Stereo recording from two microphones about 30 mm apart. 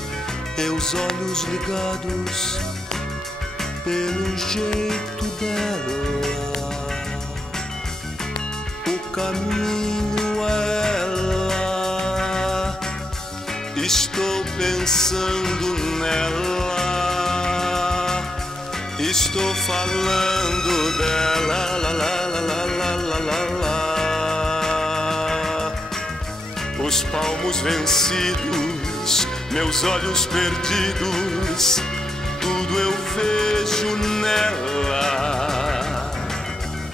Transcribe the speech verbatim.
Teus olhos ligados pelo jeito dela, o caminho ela, estou pensando nela, estou falando dela, la, la, la, la, la, la, la. Os palmos vencidos, meus olhos perdidos, tudo eu vejo nela.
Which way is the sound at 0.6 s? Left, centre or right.
Centre.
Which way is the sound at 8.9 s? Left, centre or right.
Centre.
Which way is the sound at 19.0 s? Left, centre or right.
Centre.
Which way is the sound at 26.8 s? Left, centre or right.
Centre.